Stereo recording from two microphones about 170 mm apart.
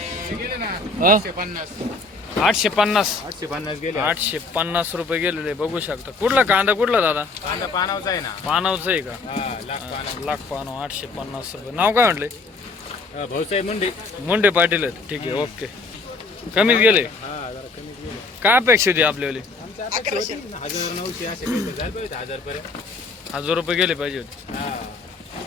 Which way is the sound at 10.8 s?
5° right (ahead or behind).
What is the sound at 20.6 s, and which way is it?
Speech, 40° left (ahead or behind).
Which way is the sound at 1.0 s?
55° right (ahead or behind).